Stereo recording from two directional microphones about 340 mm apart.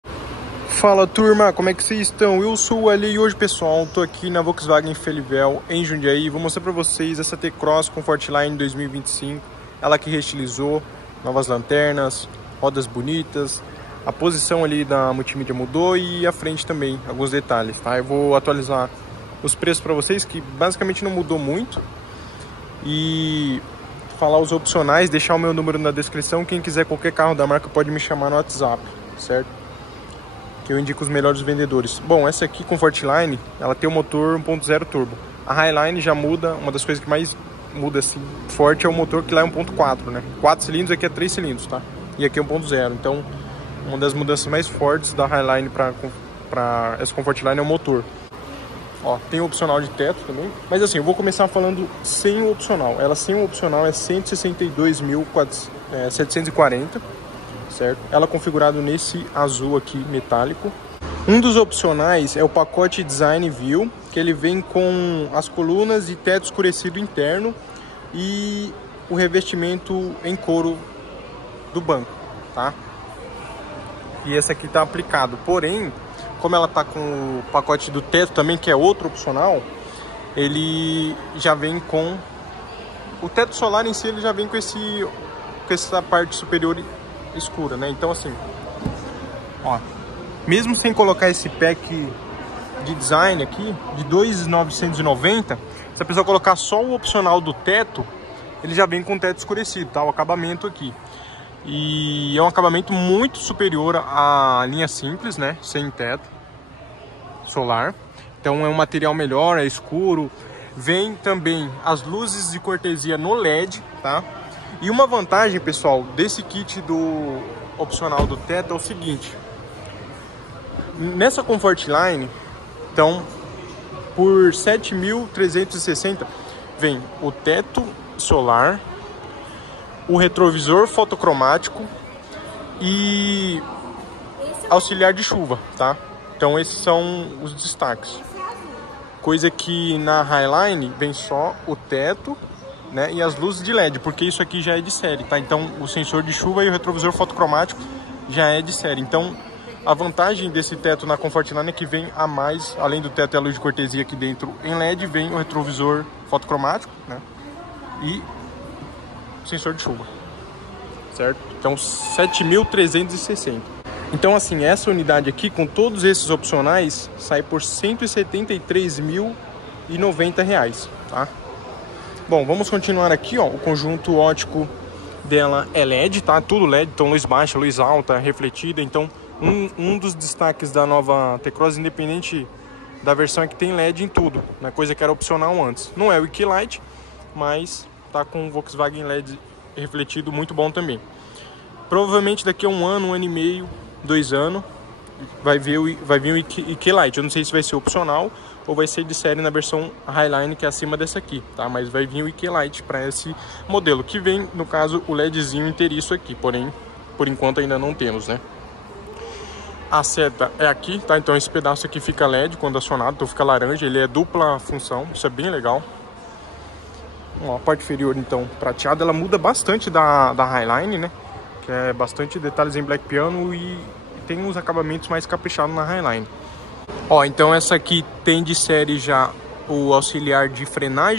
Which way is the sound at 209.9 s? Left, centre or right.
Centre.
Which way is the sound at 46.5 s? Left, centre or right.
Centre.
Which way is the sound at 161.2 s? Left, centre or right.
Centre.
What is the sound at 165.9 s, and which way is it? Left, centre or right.
Speech, centre.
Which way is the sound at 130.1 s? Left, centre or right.
Centre.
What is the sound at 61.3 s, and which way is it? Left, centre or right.
Speech, centre.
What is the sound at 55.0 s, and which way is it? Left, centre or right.
Speech, centre.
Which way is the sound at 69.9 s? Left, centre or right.
Centre.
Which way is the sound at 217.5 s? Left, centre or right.
Centre.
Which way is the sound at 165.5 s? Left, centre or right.
Left.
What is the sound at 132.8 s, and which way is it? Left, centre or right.
Speech, centre.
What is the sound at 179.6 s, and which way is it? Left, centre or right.
A man's voice, left.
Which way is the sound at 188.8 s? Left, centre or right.
Centre.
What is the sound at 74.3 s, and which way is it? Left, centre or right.
A man's voice, centre.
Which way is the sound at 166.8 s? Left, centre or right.
Left.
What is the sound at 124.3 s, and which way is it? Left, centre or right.
Speech, centre.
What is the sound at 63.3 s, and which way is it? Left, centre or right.
Speech, left.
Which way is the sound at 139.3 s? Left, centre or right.
Centre.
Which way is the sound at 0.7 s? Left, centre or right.
Centre.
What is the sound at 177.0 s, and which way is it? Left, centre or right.
A man's voice, left.